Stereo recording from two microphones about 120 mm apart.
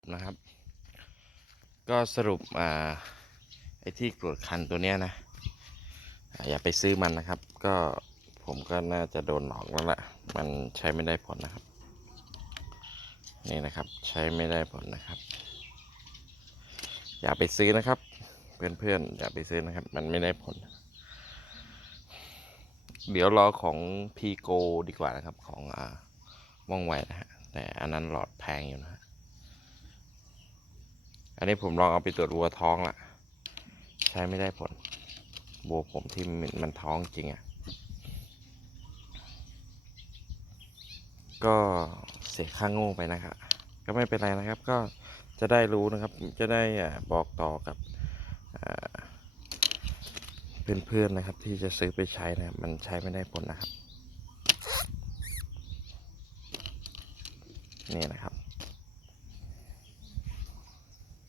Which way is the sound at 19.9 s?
5° right (ahead or behind).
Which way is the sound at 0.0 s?
20° right (ahead or behind).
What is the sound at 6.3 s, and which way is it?
Speech, 40° right (ahead or behind).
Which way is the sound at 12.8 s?
40° right (ahead or behind).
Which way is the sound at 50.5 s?
30° right (ahead or behind).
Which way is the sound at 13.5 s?
35° right (ahead or behind).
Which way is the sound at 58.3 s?
Centre (ahead or behind).